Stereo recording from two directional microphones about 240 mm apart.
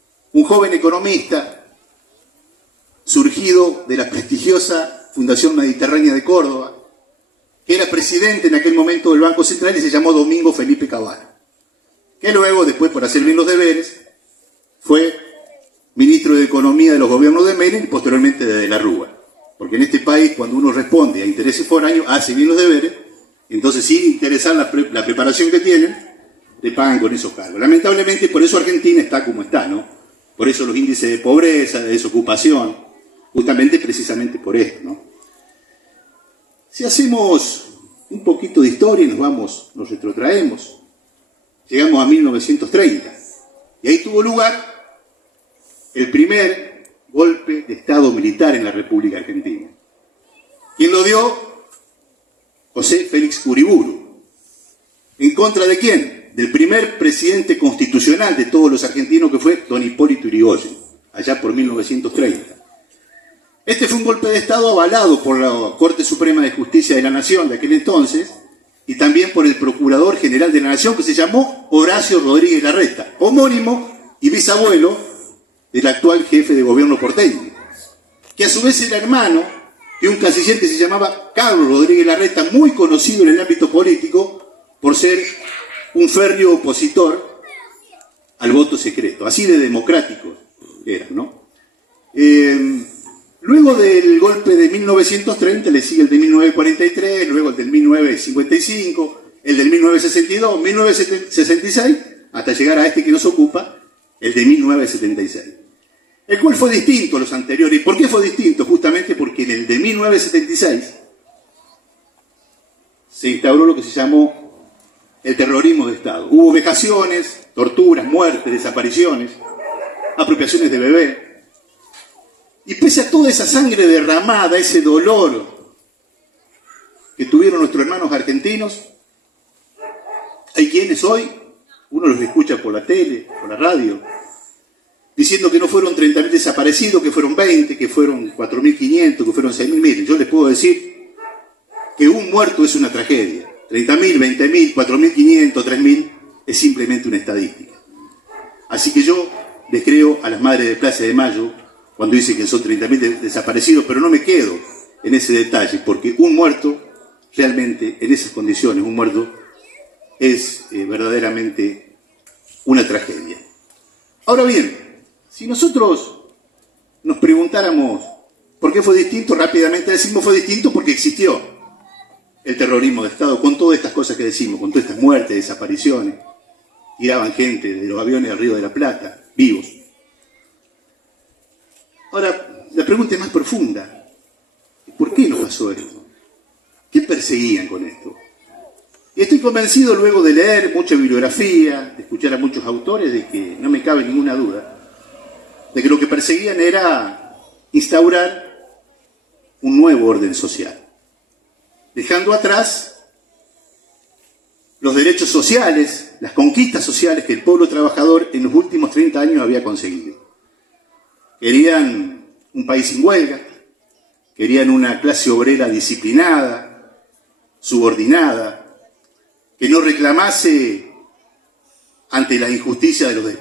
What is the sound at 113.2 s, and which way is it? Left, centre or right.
A man's voice, left.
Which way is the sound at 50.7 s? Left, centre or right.
Centre.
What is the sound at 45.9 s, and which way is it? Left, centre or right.
A man's voice, left.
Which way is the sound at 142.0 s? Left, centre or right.
Centre.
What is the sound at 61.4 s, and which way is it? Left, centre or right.
Speech, left.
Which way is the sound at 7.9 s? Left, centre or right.
Centre.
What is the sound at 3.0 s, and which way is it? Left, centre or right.
A man's voice, centre.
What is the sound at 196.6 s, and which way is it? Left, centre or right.
A man's voice, centre.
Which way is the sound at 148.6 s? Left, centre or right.
Centre.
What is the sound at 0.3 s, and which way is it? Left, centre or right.
A man's voice, centre.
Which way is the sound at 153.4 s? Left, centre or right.
Centre.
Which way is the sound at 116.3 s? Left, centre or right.
Left.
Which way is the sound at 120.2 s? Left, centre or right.
Left.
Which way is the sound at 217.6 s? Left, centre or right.
Centre.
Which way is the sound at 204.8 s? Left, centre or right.
Centre.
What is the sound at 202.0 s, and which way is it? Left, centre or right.
A man's voice, centre.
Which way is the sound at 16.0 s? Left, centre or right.
Centre.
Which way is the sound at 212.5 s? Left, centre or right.
Centre.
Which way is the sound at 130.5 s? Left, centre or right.
Centre.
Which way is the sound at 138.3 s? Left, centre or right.
Centre.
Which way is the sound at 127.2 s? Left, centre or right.
Centre.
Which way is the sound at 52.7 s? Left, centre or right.
Centre.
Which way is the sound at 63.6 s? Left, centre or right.
Centre.